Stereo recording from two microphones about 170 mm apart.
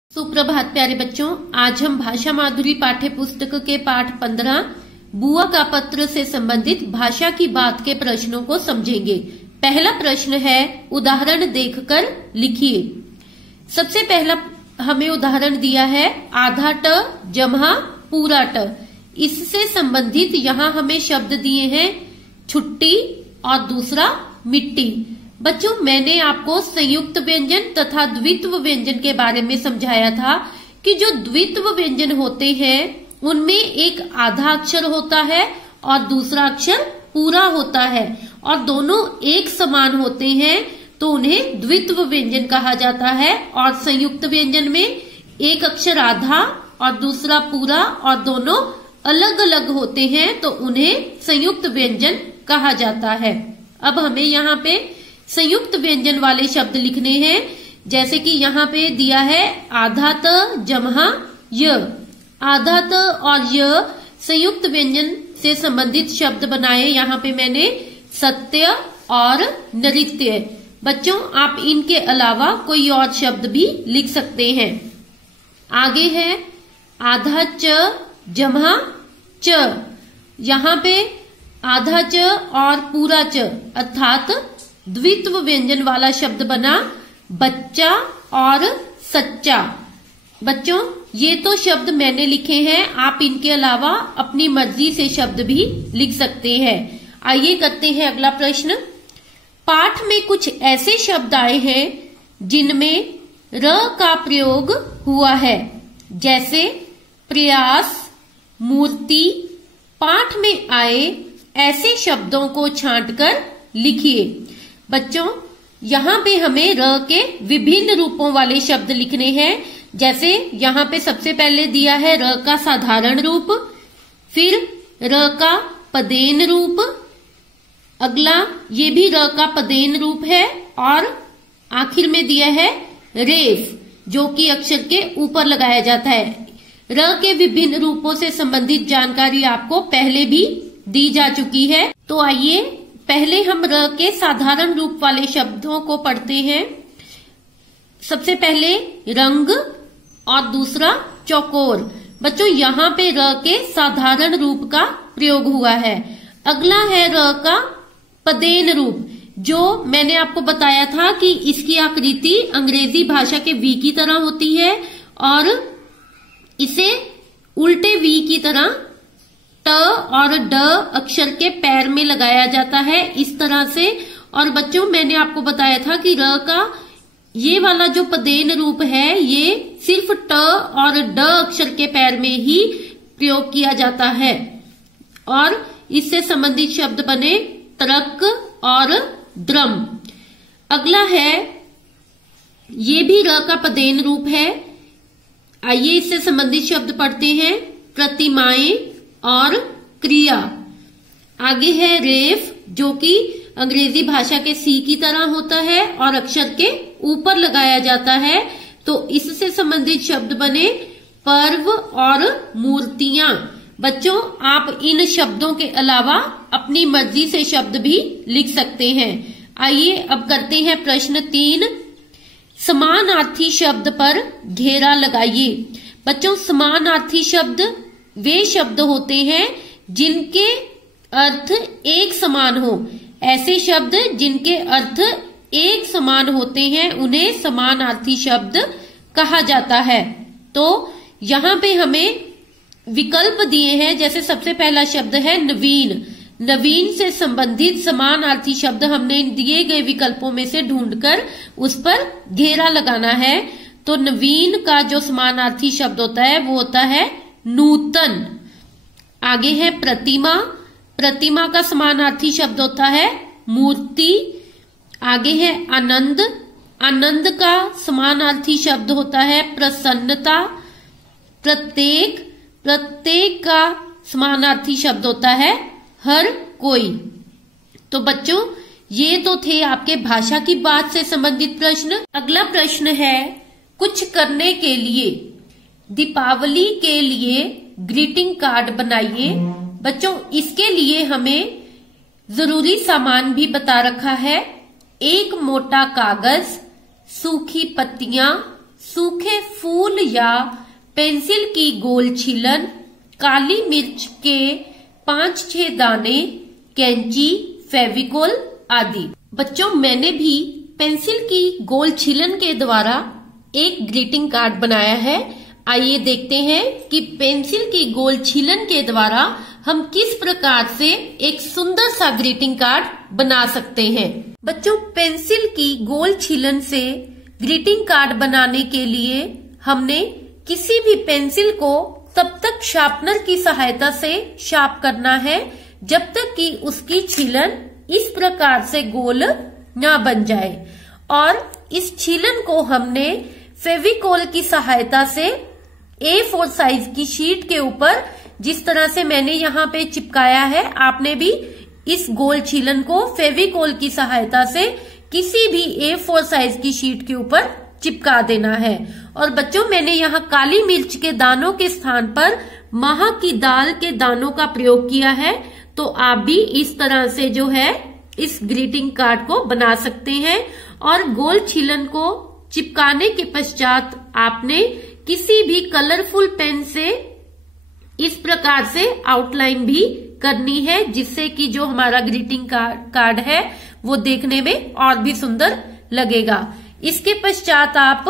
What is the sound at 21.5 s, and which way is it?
A woman's voice, 30° right (ahead or behind).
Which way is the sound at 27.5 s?
Centre (ahead or behind).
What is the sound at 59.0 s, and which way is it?
A woman's voice, centre (ahead or behind).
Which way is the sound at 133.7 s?
Centre (ahead or behind).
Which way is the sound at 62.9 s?
25° right (ahead or behind).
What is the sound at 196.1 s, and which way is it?
A woman's voice, centre (ahead or behind).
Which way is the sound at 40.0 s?
25° right (ahead or behind).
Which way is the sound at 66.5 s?
30° right (ahead or behind).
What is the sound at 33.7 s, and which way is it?
A woman's voice, 30° right (ahead or behind).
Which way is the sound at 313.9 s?
5° left (ahead or behind).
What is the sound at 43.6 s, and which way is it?
A woman's voice, 25° right (ahead or behind).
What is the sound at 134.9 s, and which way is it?
A woman's voice, centre (ahead or behind).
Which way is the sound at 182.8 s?
Centre (ahead or behind).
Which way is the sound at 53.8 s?
25° right (ahead or behind).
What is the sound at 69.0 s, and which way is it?
A woman's voice, centre (ahead or behind).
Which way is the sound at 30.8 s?
30° right (ahead or behind).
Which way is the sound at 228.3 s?
Centre (ahead or behind).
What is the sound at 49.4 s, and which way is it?
A woman's voice, 25° right (ahead or behind).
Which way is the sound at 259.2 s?
Centre (ahead or behind).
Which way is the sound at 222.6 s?
Centre (ahead or behind).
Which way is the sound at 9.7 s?
Centre (ahead or behind).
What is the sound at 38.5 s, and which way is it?
A woman's voice, centre (ahead or behind).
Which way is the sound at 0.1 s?
Centre (ahead or behind).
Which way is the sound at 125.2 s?
Centre (ahead or behind).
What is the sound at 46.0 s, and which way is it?
Speech, centre (ahead or behind).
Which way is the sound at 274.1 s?
Centre (ahead or behind).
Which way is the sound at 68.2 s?
Centre (ahead or behind).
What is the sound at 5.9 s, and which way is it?
A woman's voice, 5° right (ahead or behind).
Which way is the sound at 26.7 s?
30° right (ahead or behind).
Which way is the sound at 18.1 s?
Centre (ahead or behind).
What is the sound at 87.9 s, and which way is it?
A woman's voice, centre (ahead or behind).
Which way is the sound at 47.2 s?
25° right (ahead or behind).